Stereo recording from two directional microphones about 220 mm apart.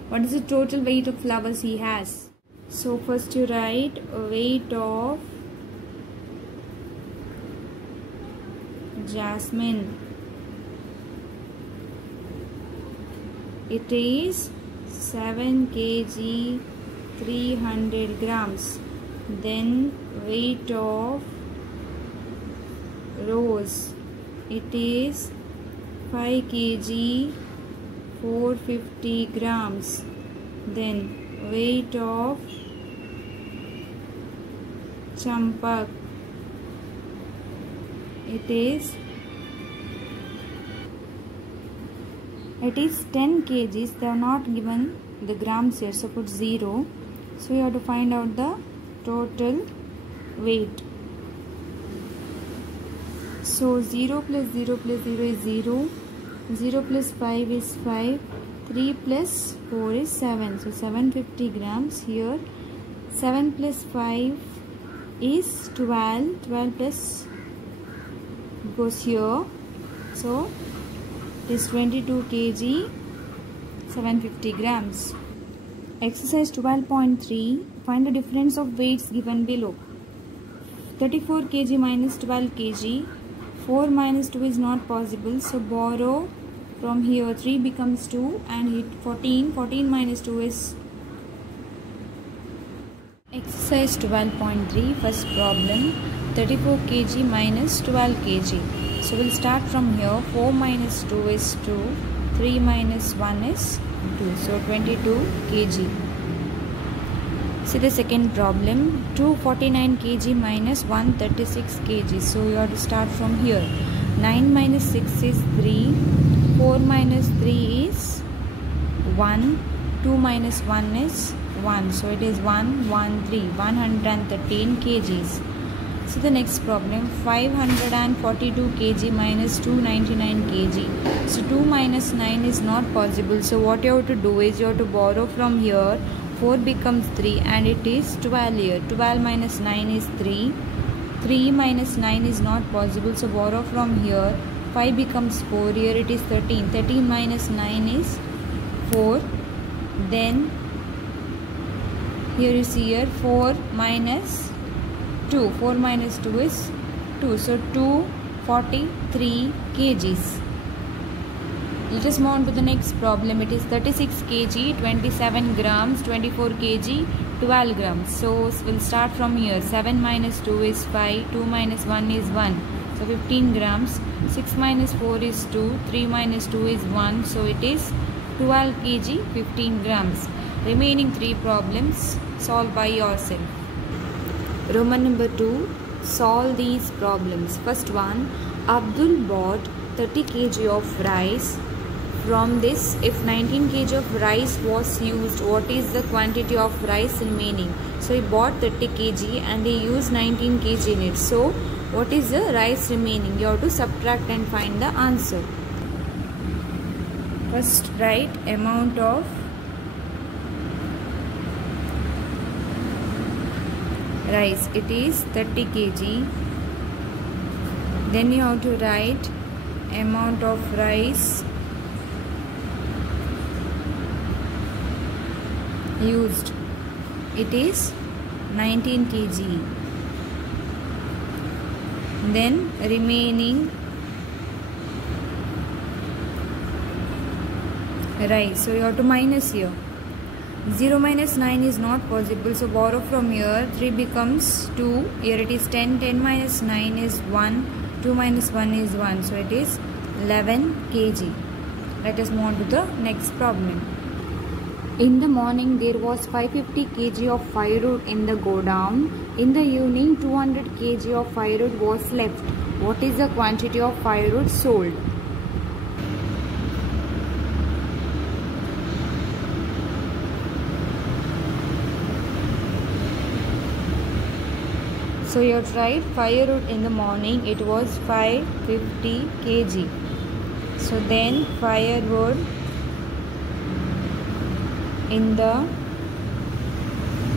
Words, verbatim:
What is the total weight of flowers he has? So first you write weight of jasmine. It is seven kilograms, three hundred grams. Then weight of rose. It is five kilograms, four hundred fifty grams. Then weight of champak. It is it is ten kilograms. They are not given the grams here, so put zero. So you have to find out the total weight. So zero plus zero plus zero is zero. zero plus five is five. three plus four is seven. So seven hundred fifty grams here. seven plus five is twelve. twelve plus goes here. So it is twenty-two kilograms, seven hundred fifty grams. Exercise twelve point three. Find the difference of weights given below. thirty-four kilograms minus twelve kilograms. four minus two is not possible. So borrow from here. three becomes two and hit fourteen. fourteen minus two is. Exercise twelve point three. First problem. thirty-four kilograms minus twelve kilograms. So we'll start from here. four minus two is two. three minus one is two. So twenty-two kilograms. See the second problem. two hundred forty-nine kilograms minus one hundred thirty-six kilograms. So you have to start from here. nine minus six is three. four minus three is one. two minus one is one. So it is one, one, three. one hundred thirteen kilograms. So the next problem. five hundred forty-two kilograms minus two hundred ninety-nine kilograms. So two minus nine is not possible. So what you have to do is you have to borrow from here. four becomes three and it is twelve here. twelve minus nine is three. three minus nine is not possible. So borrow from here. five becomes four. Here it is thirteen. thirteen minus nine is four. Then here you see here four minus two. four minus two is two. So two hundred forty-three kilograms. Let us move on to the next problem. It is thirty-six kilograms, twenty-seven grams, twenty-four kilograms, twelve grams. So we'll start from here. seven minus two is five. two minus one is one. So fifteen grams. six minus four is two. three minus two is one. So it is twelve kilograms, fifteen grams. Remaining three problems solve by yourself. Roman number two. Solve these problems. First one. Abdul bought thirty kilograms of rice. From this, if nineteen kilograms of rice was used, what is the quantity of rice remaining? So he bought thirty kilograms and he used nineteen kilograms in it. So what is the rice remaining? You have to subtract and find the answer. First write amount of rice. It is thirty kilograms. Then you have to write amount of rice used. It is nineteen kilograms. Then remaining rice. So you have to minus here. zero minus nine is not possible. So borrow from here. three becomes two. Here it is ten. ten minus nine is one. two minus one is one. So it is eleven kilograms. Let us move on to the next problem. In the morning, there was five hundred fifty kilograms of firewood in the godown. In the evening, two hundred kilograms of firewood was left. What is the quantity of firewood sold? So you have tried firewood in the morning. It was five hundred fifty kilograms. So then firewood in the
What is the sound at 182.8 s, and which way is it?
Speech, 35° right (ahead or behind).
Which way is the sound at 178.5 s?
25° right (ahead or behind).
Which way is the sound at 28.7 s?
20° right (ahead or behind).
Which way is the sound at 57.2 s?
20° right (ahead or behind).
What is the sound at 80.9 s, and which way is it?
A woman's voice, 25° right (ahead or behind).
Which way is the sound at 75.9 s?
20° right (ahead or behind).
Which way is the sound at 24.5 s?
20° right (ahead or behind).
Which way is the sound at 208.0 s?
45° right (ahead or behind).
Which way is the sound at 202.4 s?
20° right (ahead or behind).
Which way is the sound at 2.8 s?
25° right (ahead or behind).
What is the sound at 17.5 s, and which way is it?
A woman's voice, 20° right (ahead or behind).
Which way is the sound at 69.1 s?
20° right (ahead or behind).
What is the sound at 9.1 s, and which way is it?
A woman's voice, 20° right (ahead or behind).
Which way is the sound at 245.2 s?
40° right (ahead or behind).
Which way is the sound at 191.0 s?
20° right (ahead or behind).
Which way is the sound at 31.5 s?
20° right (ahead or behind).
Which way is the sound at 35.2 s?
25° right (ahead or behind).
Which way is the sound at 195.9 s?
20° right (ahead or behind).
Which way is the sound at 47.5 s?
20° right (ahead or behind).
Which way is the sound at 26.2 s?
20° right (ahead or behind).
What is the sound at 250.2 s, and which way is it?
Speech, 45° right (ahead or behind).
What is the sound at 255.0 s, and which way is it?
A woman's voice, 20° right (ahead or behind).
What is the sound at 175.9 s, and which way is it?
A woman's voice, 30° right (ahead or behind).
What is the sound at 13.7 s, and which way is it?
A woman's voice, 25° right (ahead or behind).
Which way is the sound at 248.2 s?
40° right (ahead or behind).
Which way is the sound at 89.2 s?
25° right (ahead or behind).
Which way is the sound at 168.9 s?
30° right (ahead or behind).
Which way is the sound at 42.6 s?
20° right (ahead or behind).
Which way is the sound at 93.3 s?
30° right (ahead or behind).